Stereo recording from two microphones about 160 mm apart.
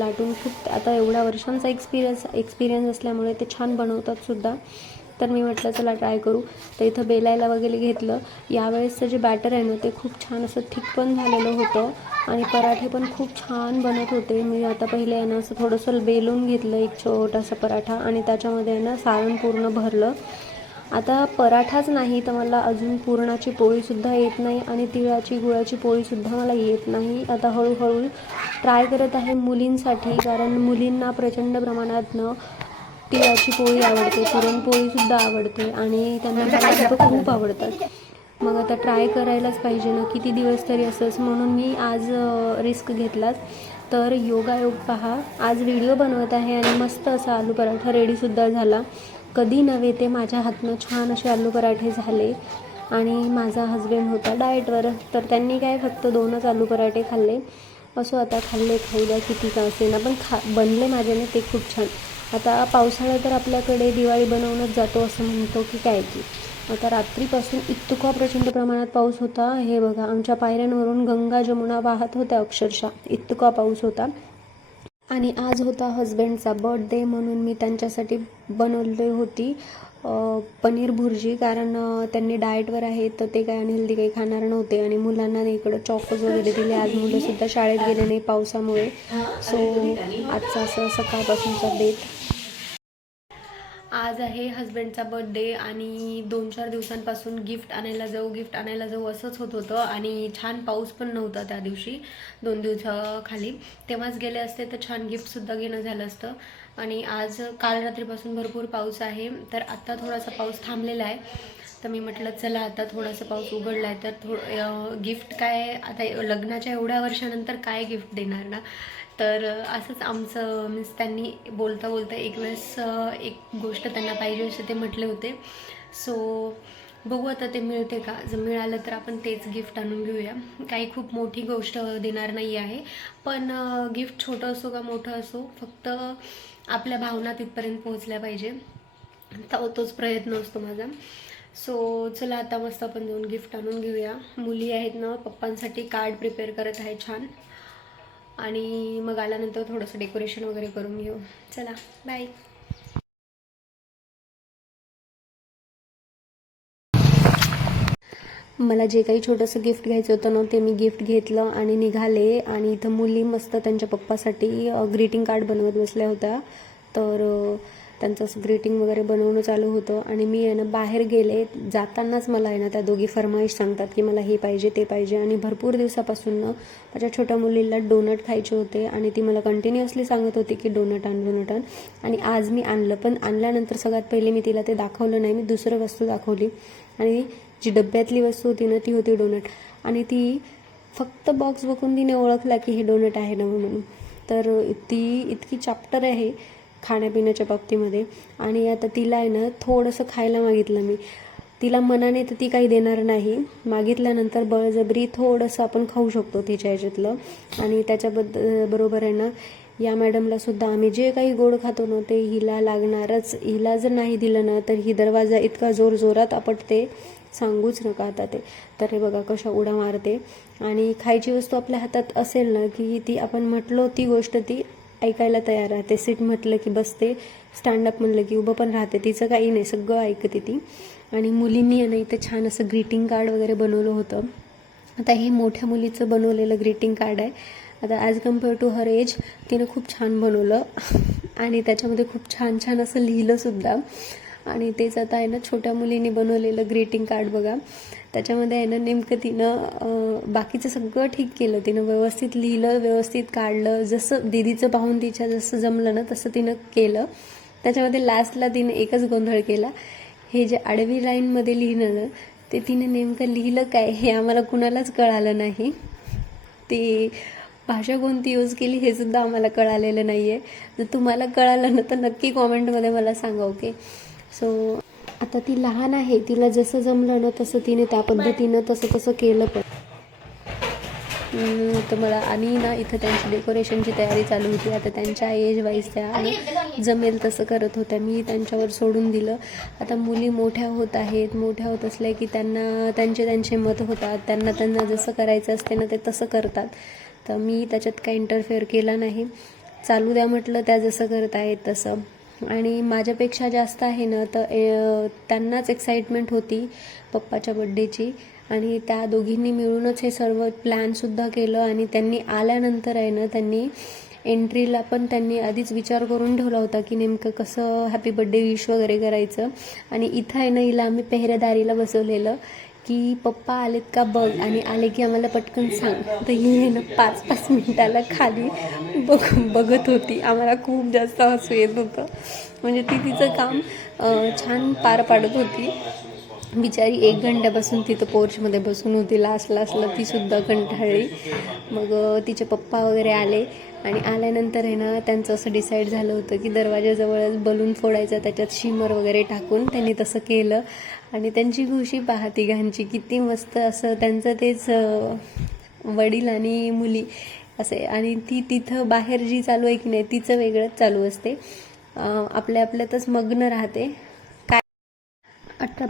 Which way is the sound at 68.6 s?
20° left (ahead or behind).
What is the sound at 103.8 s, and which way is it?
A woman's voice, 5° left (ahead or behind).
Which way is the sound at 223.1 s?
45° left (ahead or behind).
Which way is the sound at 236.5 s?
35° left (ahead or behind).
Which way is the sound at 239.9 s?
50° left (ahead or behind).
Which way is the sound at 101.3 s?
Centre (ahead or behind).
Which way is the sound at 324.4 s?
25° left (ahead or behind).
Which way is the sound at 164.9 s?
20° left (ahead or behind).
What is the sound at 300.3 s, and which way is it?
A woman's voice, 55° left (ahead or behind).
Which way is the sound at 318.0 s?
25° left (ahead or behind).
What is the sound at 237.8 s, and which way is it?
A woman's voice, 50° left (ahead or behind).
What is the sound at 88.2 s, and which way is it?
A woman's voice, 20° left (ahead or behind).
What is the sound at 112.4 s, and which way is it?
A woman's voice, 5° left (ahead or behind).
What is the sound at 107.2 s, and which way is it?
A woman's voice, 5° left (ahead or behind).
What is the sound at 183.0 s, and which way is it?
A woman's voice, 25° left (ahead or behind).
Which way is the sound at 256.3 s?
25° left (ahead or behind).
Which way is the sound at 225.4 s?
45° left (ahead or behind).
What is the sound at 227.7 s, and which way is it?
A woman's voice, 40° left (ahead or behind).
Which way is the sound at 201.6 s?
25° left (ahead or behind).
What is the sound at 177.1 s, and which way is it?
A woman's voice, 25° left (ahead or behind).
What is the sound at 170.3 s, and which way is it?
A woman's voice, 25° left (ahead or behind).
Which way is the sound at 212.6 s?
40° left (ahead or behind).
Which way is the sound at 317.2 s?
45° left (ahead or behind).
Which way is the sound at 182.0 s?
25° left (ahead or behind).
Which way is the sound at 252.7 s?
55° left (ahead or behind).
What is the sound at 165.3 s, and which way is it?
Speech, 40° left (ahead or behind).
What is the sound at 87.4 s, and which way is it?
A woman's voice, 40° left (ahead or behind).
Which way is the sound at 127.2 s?
5° left (ahead or behind).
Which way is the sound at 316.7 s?
25° left (ahead or behind).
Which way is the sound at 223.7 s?
25° left (ahead or behind).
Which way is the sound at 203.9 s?
25° left (ahead or behind).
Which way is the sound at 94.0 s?
10° left (ahead or behind).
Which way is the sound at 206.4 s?
25° left (ahead or behind).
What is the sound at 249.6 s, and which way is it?
A woman's voice, 40° left (ahead or behind).